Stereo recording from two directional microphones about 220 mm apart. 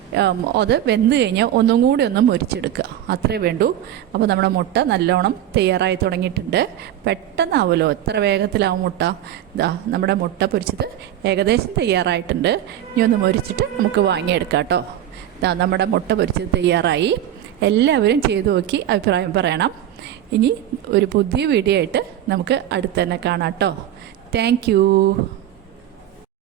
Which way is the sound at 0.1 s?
50° right (ahead or behind).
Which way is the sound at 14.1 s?
50° right (ahead or behind).